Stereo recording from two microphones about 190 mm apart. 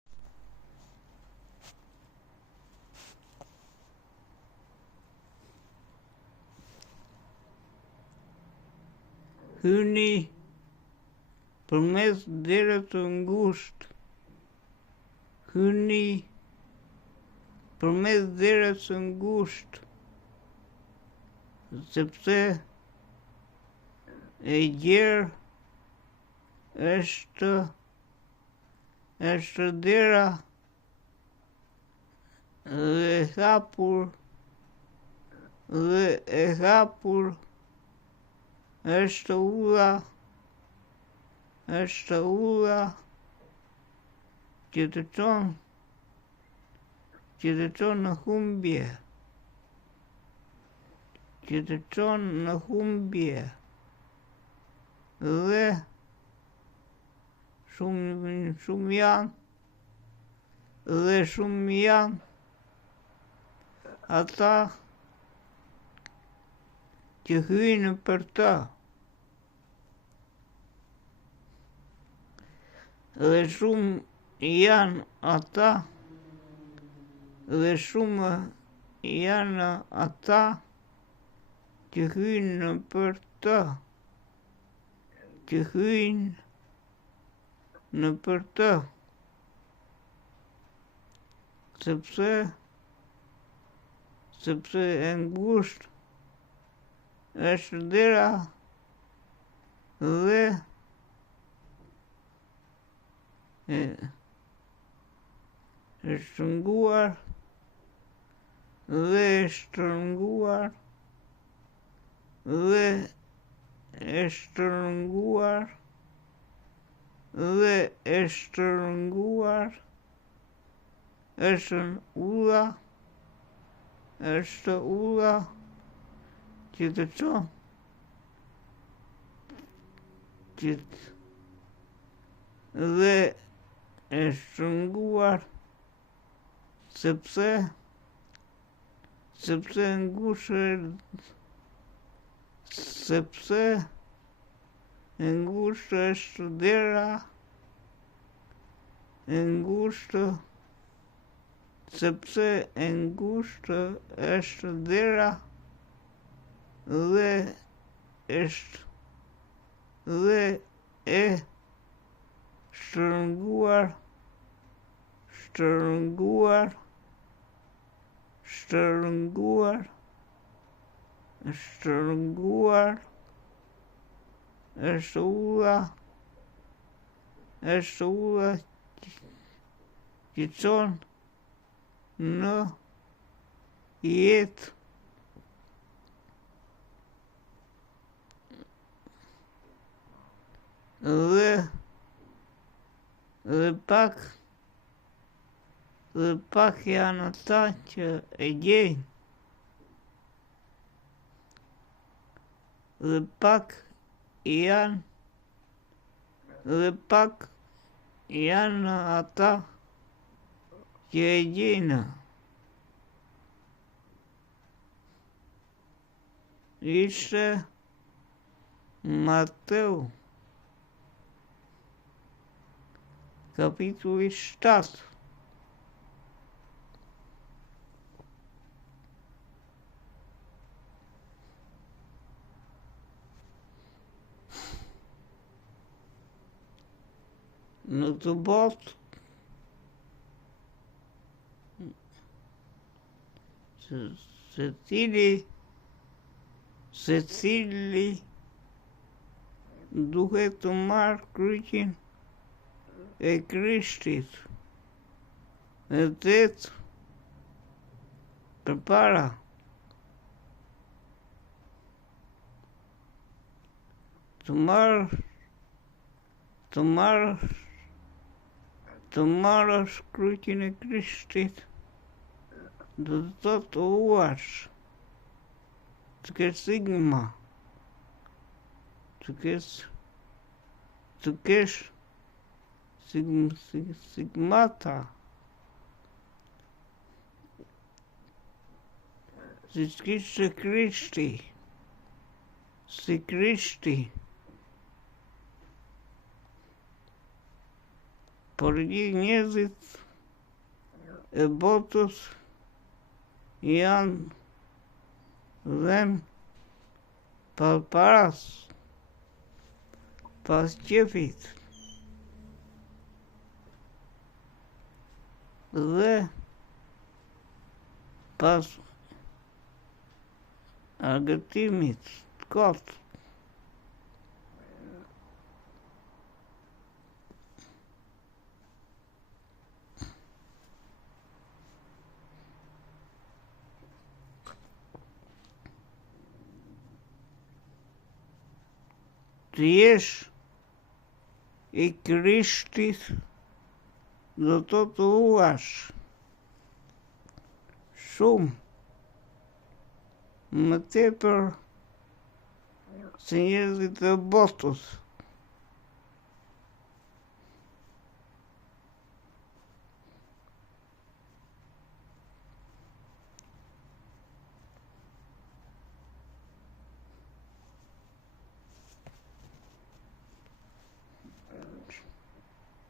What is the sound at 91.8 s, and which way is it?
Speech, 55° left (ahead or behind).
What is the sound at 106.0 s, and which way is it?
Speech, 55° left (ahead or behind).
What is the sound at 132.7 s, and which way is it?
Speech, 50° left (ahead or behind).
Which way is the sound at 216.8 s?
55° left (ahead or behind).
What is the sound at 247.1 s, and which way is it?
Speech, 50° left (ahead or behind).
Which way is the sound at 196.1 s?
50° left (ahead or behind).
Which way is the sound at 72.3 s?
50° left (ahead or behind).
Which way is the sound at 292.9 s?
50° left (ahead or behind).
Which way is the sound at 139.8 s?
55° left (ahead or behind).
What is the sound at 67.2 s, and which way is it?
Speech, 50° left (ahead or behind).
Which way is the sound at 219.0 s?
55° left (ahead or behind).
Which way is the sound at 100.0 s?
50° left (ahead or behind).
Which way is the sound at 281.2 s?
55° left (ahead or behind).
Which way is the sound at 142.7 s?
50° left (ahead or behind).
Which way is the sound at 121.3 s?
55° left (ahead or behind).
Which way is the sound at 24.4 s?
55° left (ahead or behind).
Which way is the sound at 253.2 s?
50° left (ahead or behind).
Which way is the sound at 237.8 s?
45° left (ahead or behind).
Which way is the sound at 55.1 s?
50° left (ahead or behind).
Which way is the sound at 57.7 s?
55° left (ahead or behind).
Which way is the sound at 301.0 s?
55° left (ahead or behind).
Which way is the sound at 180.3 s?
60° left (ahead or behind).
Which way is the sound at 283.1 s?
55° left (ahead or behind).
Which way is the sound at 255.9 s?
55° left (ahead or behind).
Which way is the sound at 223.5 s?
55° left (ahead or behind).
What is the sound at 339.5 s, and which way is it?
Speech, 50° left (ahead or behind).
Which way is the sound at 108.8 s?
50° left (ahead or behind).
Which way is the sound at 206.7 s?
50° left (ahead or behind).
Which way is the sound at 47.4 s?
55° left (ahead or behind).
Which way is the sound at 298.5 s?
60° left (ahead or behind).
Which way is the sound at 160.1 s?
50° left (ahead or behind).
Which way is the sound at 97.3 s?
55° left (ahead or behind).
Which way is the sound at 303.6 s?
55° left (ahead or behind).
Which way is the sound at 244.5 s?
50° left (ahead or behind).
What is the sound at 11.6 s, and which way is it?
Speech, 50° left (ahead or behind).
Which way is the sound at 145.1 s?
55° left (ahead or behind).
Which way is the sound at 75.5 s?
50° left (ahead or behind).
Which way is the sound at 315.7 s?
50° left (ahead or behind).